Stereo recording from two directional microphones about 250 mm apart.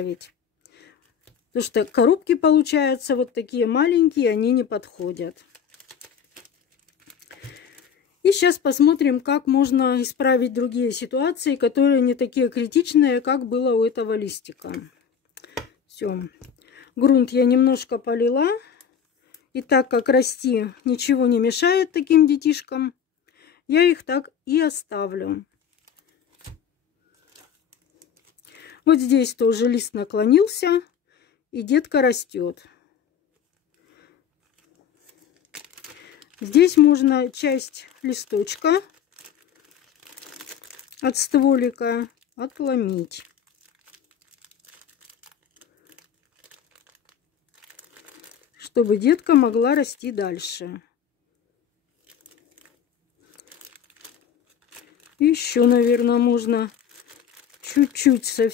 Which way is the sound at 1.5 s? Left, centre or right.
Left.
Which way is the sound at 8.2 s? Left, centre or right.
Left.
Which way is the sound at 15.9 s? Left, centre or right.
Left.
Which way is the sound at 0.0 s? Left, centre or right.
Left.